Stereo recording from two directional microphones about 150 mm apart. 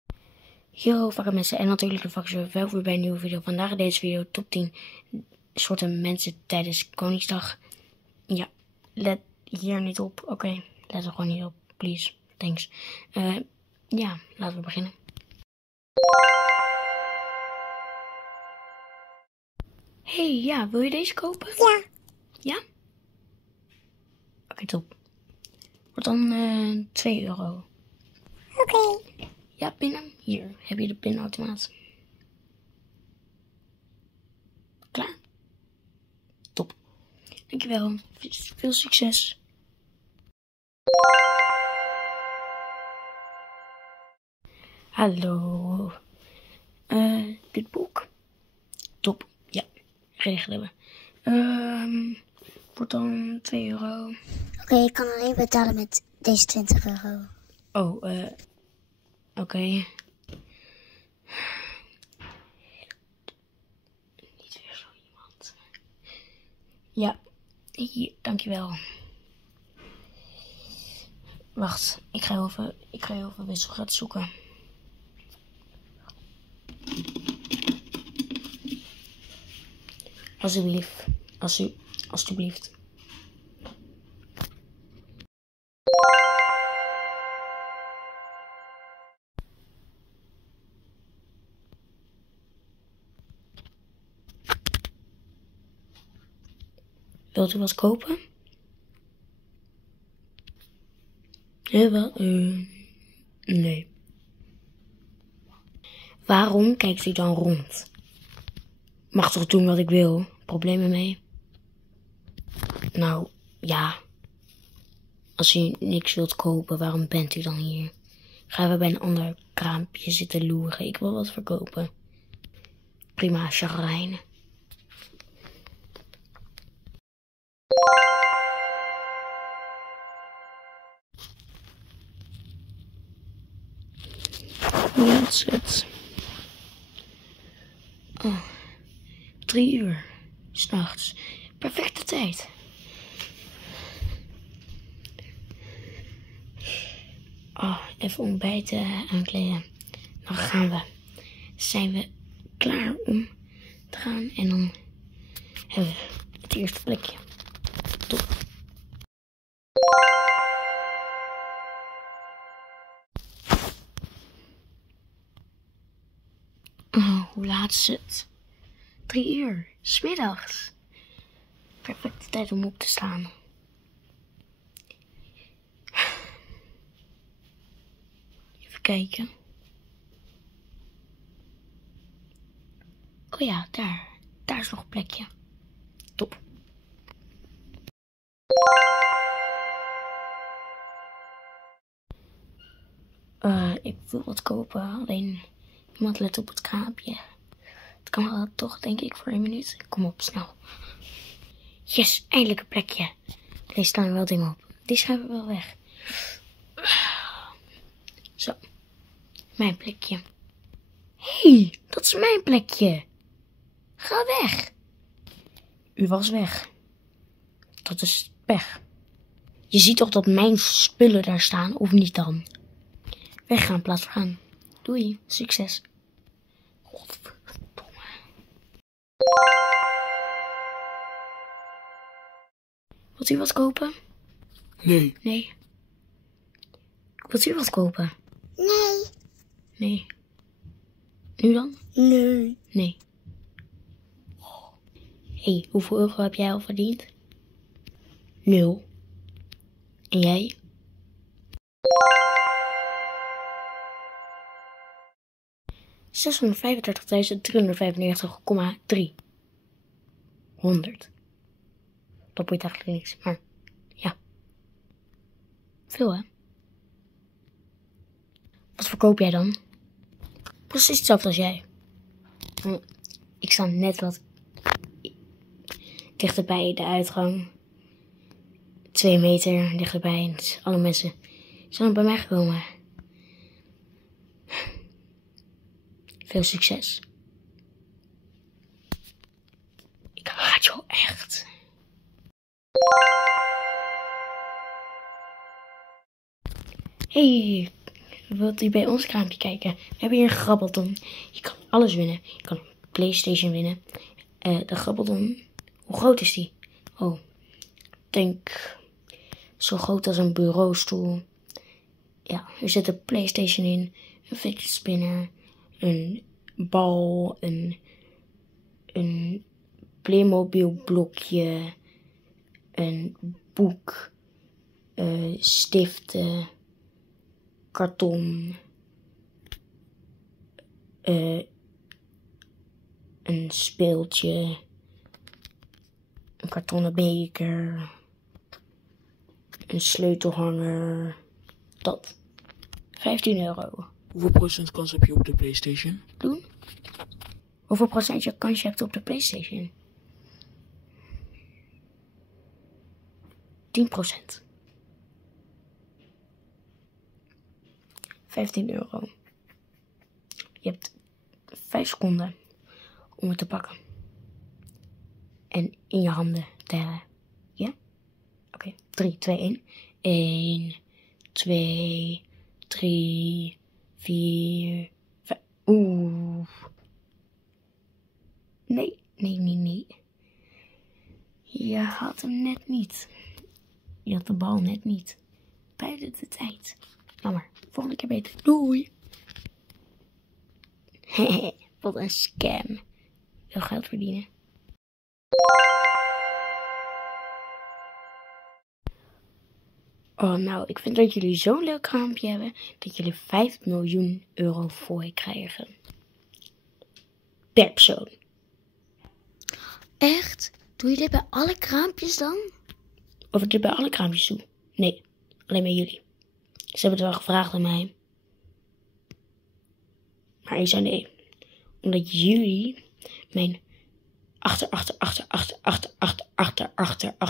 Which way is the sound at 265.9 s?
10° right (ahead or behind).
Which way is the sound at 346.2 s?
20° right (ahead or behind).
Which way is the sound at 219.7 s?
Centre (ahead or behind).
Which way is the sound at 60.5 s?
15° right (ahead or behind).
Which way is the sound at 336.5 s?
15° right (ahead or behind).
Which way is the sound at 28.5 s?
40° left (ahead or behind).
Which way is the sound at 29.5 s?
15° right (ahead or behind).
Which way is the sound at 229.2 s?
Centre (ahead or behind).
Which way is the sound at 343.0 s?
25° right (ahead or behind).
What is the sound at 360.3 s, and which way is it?
Computer keyboard, 10° right (ahead or behind).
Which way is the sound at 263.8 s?
15° right (ahead or behind).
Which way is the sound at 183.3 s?
25° left (ahead or behind).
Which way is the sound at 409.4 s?
35° left (ahead or behind).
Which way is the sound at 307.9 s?
5° right (ahead or behind).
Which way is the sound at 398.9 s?
Centre (ahead or behind).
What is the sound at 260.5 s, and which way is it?
Speech, 10° right (ahead or behind).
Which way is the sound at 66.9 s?
30° right (ahead or behind).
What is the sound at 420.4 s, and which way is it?
Speech, 20° right (ahead or behind).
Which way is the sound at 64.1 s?
30° right (ahead or behind).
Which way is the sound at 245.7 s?
5° right (ahead or behind).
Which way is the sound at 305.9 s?
15° right (ahead or behind).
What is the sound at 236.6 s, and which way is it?
Chewing, 10° right (ahead or behind).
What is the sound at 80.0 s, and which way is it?
Speech, 15° right (ahead or behind).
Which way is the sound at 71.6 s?
15° right (ahead or behind).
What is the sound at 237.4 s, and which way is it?
Speech, 15° right (ahead or behind).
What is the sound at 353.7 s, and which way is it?
Speech, 15° right (ahead or behind).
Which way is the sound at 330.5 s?
20° right (ahead or behind).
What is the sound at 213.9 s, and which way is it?
Speech, 10° right (ahead or behind).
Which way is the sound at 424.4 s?
15° right (ahead or behind).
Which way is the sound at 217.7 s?
10° right (ahead or behind).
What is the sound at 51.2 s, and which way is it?
Speech, 20° right (ahead or behind).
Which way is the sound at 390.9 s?
20° right (ahead or behind).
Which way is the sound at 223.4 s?
15° right (ahead or behind).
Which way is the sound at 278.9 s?
15° right (ahead or behind).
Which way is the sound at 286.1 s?
15° right (ahead or behind).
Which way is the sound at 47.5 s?
5° right (ahead or behind).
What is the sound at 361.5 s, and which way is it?
Whispering, 15° right (ahead or behind).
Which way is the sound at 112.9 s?
Centre (ahead or behind).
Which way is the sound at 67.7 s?
15° right (ahead or behind).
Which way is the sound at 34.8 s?
30° right (ahead or behind).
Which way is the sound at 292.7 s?
Centre (ahead or behind).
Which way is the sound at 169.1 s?
10° left (ahead or behind).